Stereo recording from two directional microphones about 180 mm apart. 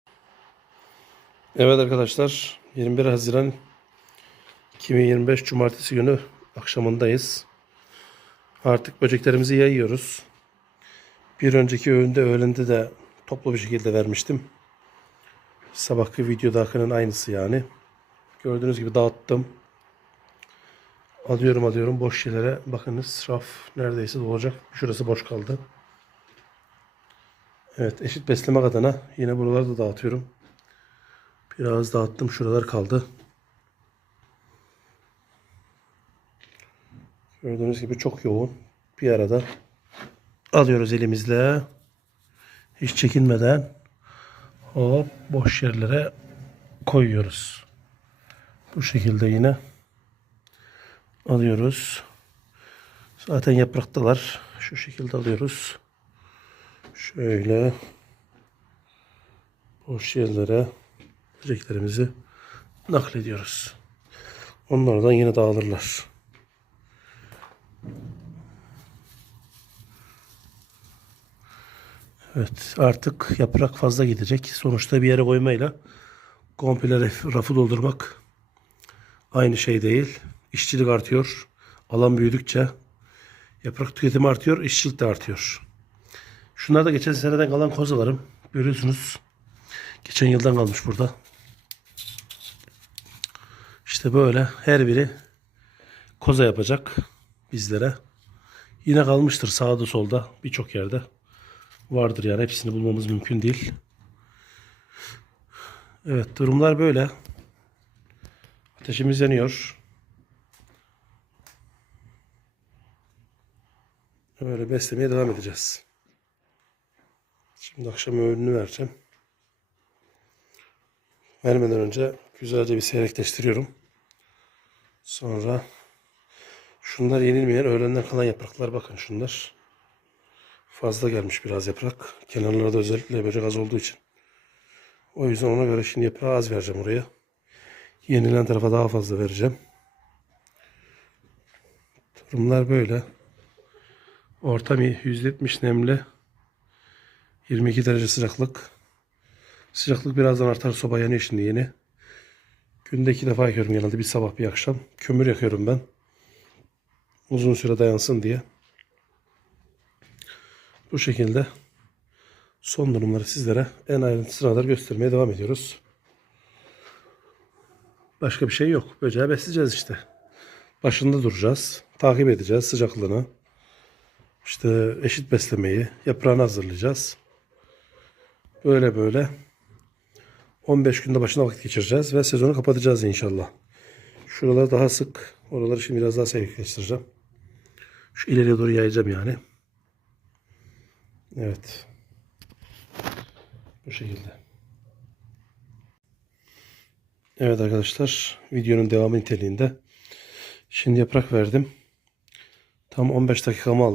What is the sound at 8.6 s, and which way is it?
Speech, 5° left (ahead or behind).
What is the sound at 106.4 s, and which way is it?
Speech, 25° left (ahead or behind).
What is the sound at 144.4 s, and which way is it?
Speech, 5° left (ahead or behind).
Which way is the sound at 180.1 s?
10° left (ahead or behind).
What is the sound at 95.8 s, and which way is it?
Speech, 30° left (ahead or behind).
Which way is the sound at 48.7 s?
25° right (ahead or behind).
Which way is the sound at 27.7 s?
15° left (ahead or behind).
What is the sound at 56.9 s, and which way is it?
Speech, 5° left (ahead or behind).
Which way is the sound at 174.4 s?
10° left (ahead or behind).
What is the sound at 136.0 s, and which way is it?
A man's voice, 15° left (ahead or behind).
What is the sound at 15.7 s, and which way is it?
Speech, 5° left (ahead or behind).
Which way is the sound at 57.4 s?
15° left (ahead or behind).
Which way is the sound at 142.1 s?
10° left (ahead or behind).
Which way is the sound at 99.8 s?
35° left (ahead or behind).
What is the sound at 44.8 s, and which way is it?
Speech, centre (ahead or behind).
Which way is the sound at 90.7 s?
5° right (ahead or behind).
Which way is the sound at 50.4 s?
20° left (ahead or behind).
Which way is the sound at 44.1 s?
10° left (ahead or behind).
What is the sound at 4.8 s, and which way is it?
Speech, centre (ahead or behind).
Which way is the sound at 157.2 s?
5° left (ahead or behind).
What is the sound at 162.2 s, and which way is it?
Speech, centre (ahead or behind).